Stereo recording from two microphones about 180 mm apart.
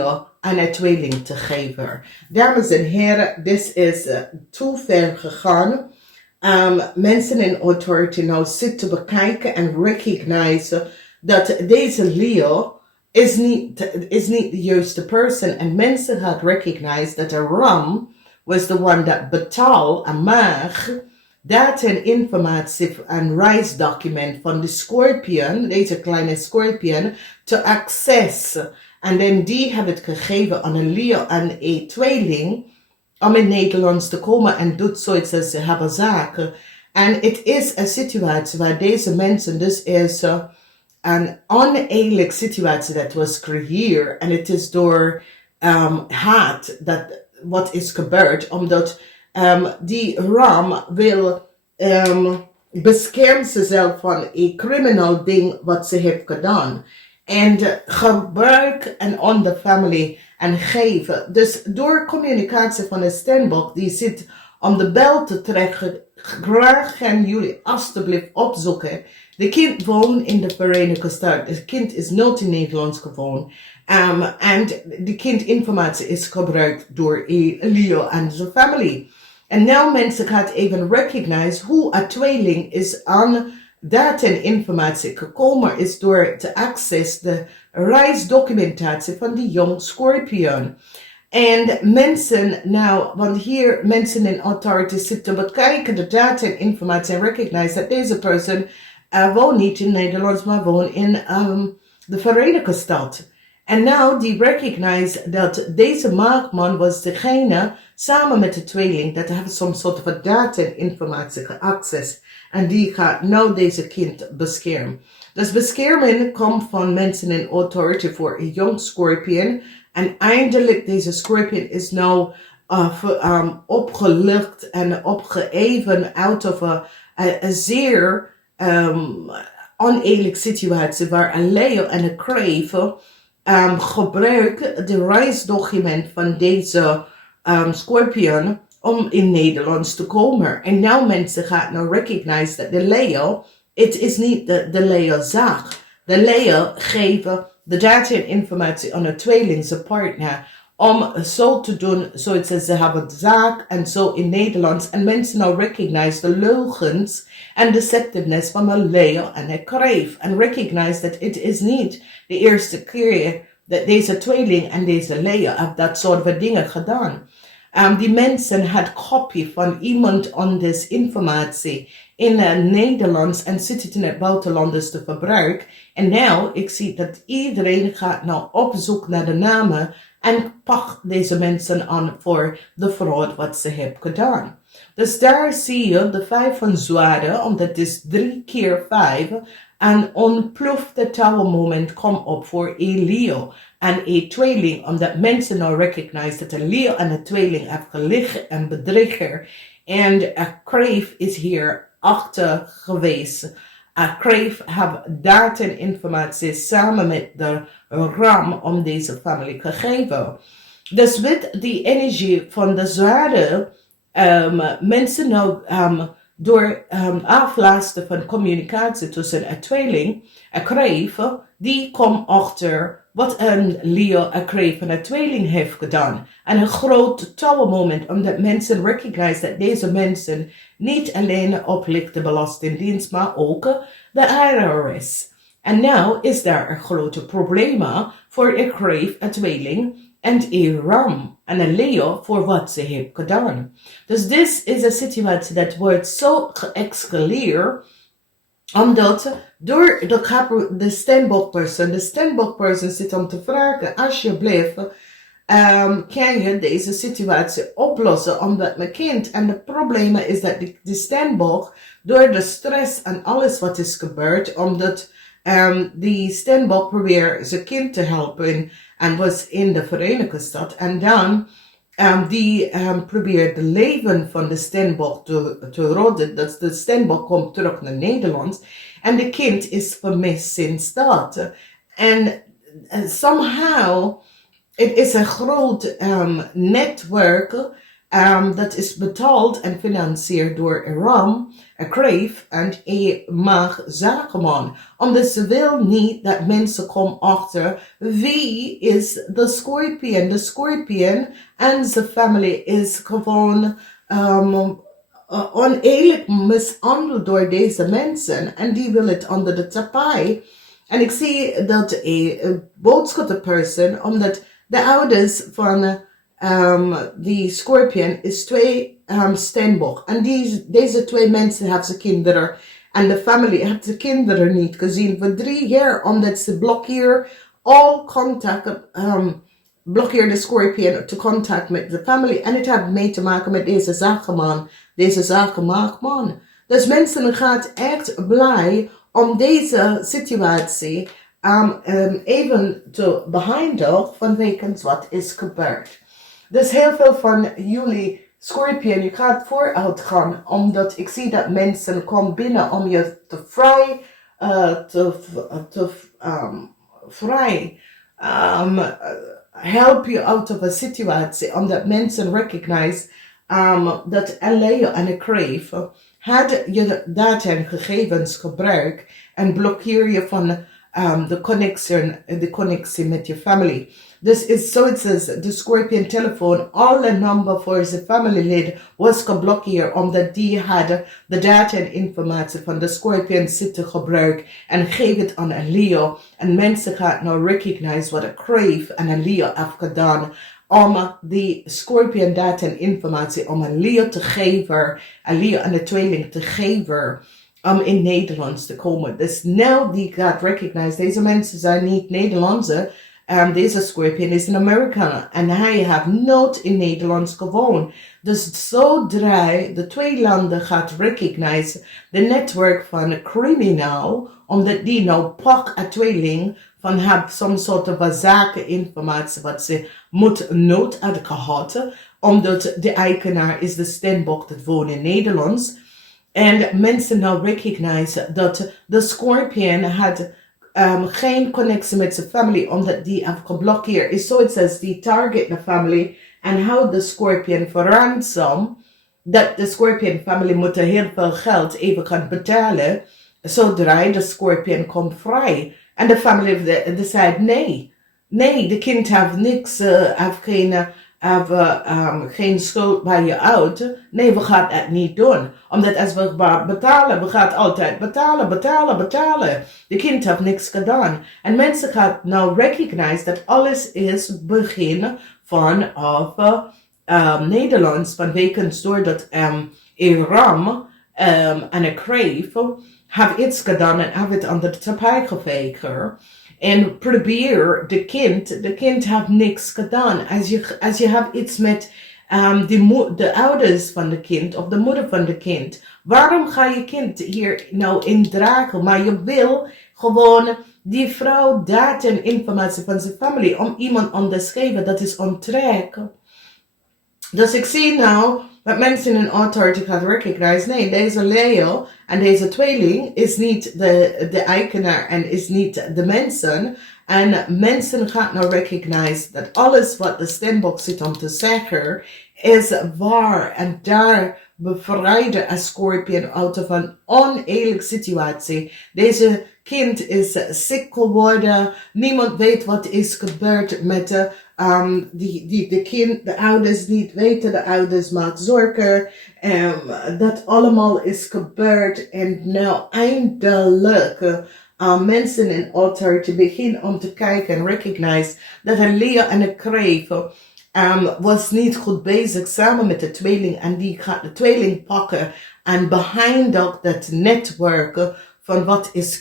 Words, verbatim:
aan het tweeling te geven. Dames en heren, dit is uh, te ver gegaan. Um, mensen in authority nou zitten te bekijken en recognize dat deze Leo is niet, is niet de juiste person. En mensen had recognize dat de Ram was the one that betaal en mag dat een informatie en reisdocument van de Scorpion, deze kleine Scorpion, te access. En dan die hebben het gegeven aan een Leo en een tweeling om in Nederlands te komen en doet zoiets als ze hebben zaken. En het is een situatie waar deze mensen, dus is uh, een oneerlijke situatie dat was gecreëerd. En het is door um, haat dat wat is gebeurd, omdat um, die Ram wil um, beschermen zichzelf van een criminal ding wat ze heeft gedaan. En gebruik en on the family en geven. Dus door communicatie van de Steenbok die zit om de bel te trekken, graag gaan jullie alstublieft opzoeken. De kind woont in de Verenigde Staten. Het kind is nooit in Nederlands gewoon. Um, en de kind informatie is gebruikt door Leo en zijn familie. En nu mensen gaan even recognize hoe een tweeling is aan dat en informatie gekomen is door te access de reisdocumentatie van die jong Scorpion. En mensen, nou, want hier mensen in authority zitten bekijken de data en informatie en recognize dat deze persoon uh, woont niet in Nederland, maar woont in um, de Verenigde Staten. En nou die recognize dat deze maakman was degene, samen met de tweeling, dat hebben soms soort van data en informatie geaccess. En die gaat nou deze kind beschermen. Dus bescherming komt van mensen in authority voor een jong Scorpion. En eindelijk deze Scorpion is nou uh, um, opgelucht en opgeheven out of a, a, a zeer um, oneerlijke situatie waar een Leo en een Crave um, gebruiken de reisdocument van deze um, Scorpion om in Nederlands te komen. En nou mensen gaan nou recognize dat de Leo, het is niet de, de Leo zaak. De Leo geven de data en informatie aan een tweeling, zijn partner, om zo te doen zoals ze hebben de zaak en zo in Nederlands. En mensen nou recognize de leugens en deceptiveness van een Leo en een Crave. En recognize dat het is niet de eerste keer dat deze tweeling en deze Leo hebben dat soort van dingen gedaan. Um, die mensen had kopie van iemand aan deze informatie in uh, Nederlands en zitten in het buitenland te verbruiken. En nou, ik zie dat iedereen gaat nou op zoek naar de namen en pakt deze mensen aan voor de fraud wat ze hebben gedaan. Dus daar zie je de vijf van zwaarden, omdat het is drie keer vijf. En ontplofte tower moment komt op voor een Leo en een tweeling, omdat mensen nou recognize dat een Leo en een tweeling hebben gelicht en bedrieger. En a Crave is hier achter geweest. A Crave heeft data en informatie samen met de Ram om deze familie gegeven. Dus met die energie van de zwaarden, um, mensen nou um, door um, aflasten van communicatie tussen een tweeling, een Crave, die komt achter wat een Leo, een Crave en een tweeling heeft gedaan. En een groot tower moment, omdat mensen recognize dat deze mensen niet alleen oplichten de belastingdienst, maar ook de I R S. En nu is daar een grote probleem voor een Crave, een tweeling, en een Ram en een Leo voor wat ze heeft gedaan. Dus dit is een situatie dat wordt zo geëscaleerd, omdat door de, de Steenbok persoon, de Steenbok persoon zit om te vragen, alsjeblieft, um, kan je deze situatie oplossen, omdat mijn kind, en het probleem is dat de, de Steenbok, door de stress en alles wat is gebeurd, omdat um, die Steenbok probeert zijn kind te helpen, en was in de Verenigde Staten, en dan Um, die um, probeert het leven van de Steenbok te, te rodden. Dat de Steenbok komt terug naar Nederland. En de kind is vermist sinds dat. En uh, somehow, Het is een groot um, netwerk um, dat is betaald en financierd door Iran, Crave en Mag Zakeman. Omdat ze wil niet dat mensen komen achter wie is de Scorpion. De Scorpion en zijn familie is gewoon um, uh, oneerlijk mishandeld door deze mensen. En die wil het onder de tapijt. En ik zie dat een boodschappenperson, omdat de ouders van um, die Scorpion is twee um, Steenbok. En die, deze twee mensen hebben ze kinderen. En de familie heeft de kinderen niet gezien voor drie jaar. Omdat ze blokkeer all contact, um, blokkeer de Scorpion te contact met de familie. En het heeft mee te maken met deze zakenman. Deze zakenman. Dus mensen gaan echt blij om deze situatie um, um, even te behandelen vanwege wat is gebeurd. Dus heel veel van jullie Scorpion, je gaat vooruit gaan, omdat ik zie dat mensen komen binnen om je te vrij, uh, te, te um, vrij um, help je out of a situatie, omdat mensen recognize um, dat Aleo en Crave had je data en gegevens gebruikt en blokkeer je van um, de connectie, de connectie met je familie. Dus is zoiets als de Scorpion telefoon, alle nummer voor zijn familielid was geblokkeerd omdat die hadden de data en informatie van de Scorpion zitten gebruikt en geef het aan een Leo. En mensen gaan nou recognize wat een Crave en een Leo heeft gedaan om die Scorpion data en informatie om een Leo te geven, een Leo en de tweeling te geven. Om in Nederlands te komen. Dus nu die gaat recognize, deze mensen zijn niet Nederlandse. Um, deze Scorpion is een Amerikaner. En hij heeft nooit in Nederlands gewoond. Dus zodra de twee landen gaat recognize de netwerk van een criminaal, omdat die nou pak een tweeling van hebben some soort van zakeninformatie wat ze moet nood hebben gehad, omdat de eigenaar is de Steenbok dat woont in Nederlands. En mensen nou recognize dat de Scorpion had um, geen connectie met zijn familie, omdat die heeft geblokkeerd. Is zoiets als die target de familie en houdt de Scorpion voor ransom. Dat de Scorpion familie moet heel veel geld even gaan betalen, zodra de Scorpion komt vrij. En de familie decide nee, nee, de kind heeft niks, uh, heeft geen... hebben um, geen schuld bij je uit. Nee, we gaan dat niet doen. Omdat als we betalen, we gaan altijd betalen, betalen, betalen. De kind heeft niks gedaan. En mensen gaan nou recognize dat alles is begin vanaf um, Nederlands. Vanwege doordat um, Iran um, en een Crave hebben iets gedaan en hebben het onder de tapijt geveegd. En probeer de kind, de kind heeft niks gedaan. Als je, als je hebt iets met um, de, de ouders van de kind of de moeder van de kind. Waarom ga je kind hier nou indragen? Maar je wil gewoon die vrouw data en informatie van zijn familie om iemand onderschrijven. Dat is ontrek. Dus ik zie nou dat mensen in authority gaan recognize. Nee, deze Leo en deze tweeling is niet de, de eigenaar en is niet de mensen. En mensen gaan nou recognize dat alles wat de Steenbok zit om te zeggen is waar. En daar bevrijden een Scorpion uit van een oneerlijke situatie. Deze kind is ziek geworden. Niemand weet wat is gebeurd met de, um, die, die, de kind, de ouders niet weten. De ouders maken zorgen. Um, dat allemaal is gebeurd. En nou eindelijk uh, mensen in authority beginnen om te kijken en recognize dat een Leo en een Crave Um, was niet goed bezig samen met de tweeling en die gaat de tweeling pakken en behind dat netwerk van wat is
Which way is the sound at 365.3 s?
40° left (ahead or behind).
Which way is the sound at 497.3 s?
35° left (ahead or behind).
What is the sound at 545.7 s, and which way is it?
Speech, 40° left (ahead or behind).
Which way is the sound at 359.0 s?
40° left (ahead or behind).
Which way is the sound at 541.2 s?
40° left (ahead or behind).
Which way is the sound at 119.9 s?
35° left (ahead or behind).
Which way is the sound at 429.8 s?
35° left (ahead or behind).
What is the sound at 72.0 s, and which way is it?
Speech, 35° left (ahead or behind).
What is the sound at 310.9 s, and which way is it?
Speech, 35° left (ahead or behind).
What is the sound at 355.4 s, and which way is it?
Speech, 40° left (ahead or behind).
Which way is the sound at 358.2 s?
40° left (ahead or behind).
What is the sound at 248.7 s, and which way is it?
Speech, 40° left (ahead or behind).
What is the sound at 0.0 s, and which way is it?
Speech, 40° left (ahead or behind).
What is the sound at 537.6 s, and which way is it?
Speech, 45° left (ahead or behind).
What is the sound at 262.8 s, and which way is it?
Speech, 40° left (ahead or behind).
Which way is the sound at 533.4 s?
35° left (ahead or behind).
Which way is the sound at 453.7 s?
40° left (ahead or behind).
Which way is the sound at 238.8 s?
40° left (ahead or behind).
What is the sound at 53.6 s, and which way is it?
Speech, 30° left (ahead or behind).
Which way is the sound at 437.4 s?
40° left (ahead or behind).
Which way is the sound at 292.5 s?
35° left (ahead or behind).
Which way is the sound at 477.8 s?
40° left (ahead or behind).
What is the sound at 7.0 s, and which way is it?
Speech, 35° left (ahead or behind).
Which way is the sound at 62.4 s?
40° left (ahead or behind).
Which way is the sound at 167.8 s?
35° left (ahead or behind).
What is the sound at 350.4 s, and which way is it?
Speech, 40° left (ahead or behind).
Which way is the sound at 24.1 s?
40° left (ahead or behind).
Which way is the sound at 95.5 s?
35° left (ahead or behind).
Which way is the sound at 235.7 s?
40° left (ahead or behind).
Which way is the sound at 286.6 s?
35° left (ahead or behind).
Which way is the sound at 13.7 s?
40° left (ahead or behind).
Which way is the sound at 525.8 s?
35° left (ahead or behind).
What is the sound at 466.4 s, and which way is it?
Speech, 40° left (ahead or behind).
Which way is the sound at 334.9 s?
30° left (ahead or behind).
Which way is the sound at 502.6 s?
35° left (ahead or behind).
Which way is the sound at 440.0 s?
40° left (ahead or behind).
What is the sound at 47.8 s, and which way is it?
Speech, 35° left (ahead or behind).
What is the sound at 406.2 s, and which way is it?
Speech, 40° left (ahead or behind).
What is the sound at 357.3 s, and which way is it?
Speech, 35° left (ahead or behind).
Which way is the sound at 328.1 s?
30° left (ahead or behind).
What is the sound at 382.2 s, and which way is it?
Speech, 40° left (ahead or behind).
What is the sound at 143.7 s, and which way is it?
Speech, 30° left (ahead or behind).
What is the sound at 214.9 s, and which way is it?
Speech, 40° left (ahead or behind).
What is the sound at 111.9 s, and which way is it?
Speech, 25° left (ahead or behind).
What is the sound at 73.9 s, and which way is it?
Speech, 40° left (ahead or behind).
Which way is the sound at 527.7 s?
35° left (ahead or behind).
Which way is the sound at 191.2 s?
35° left (ahead or behind).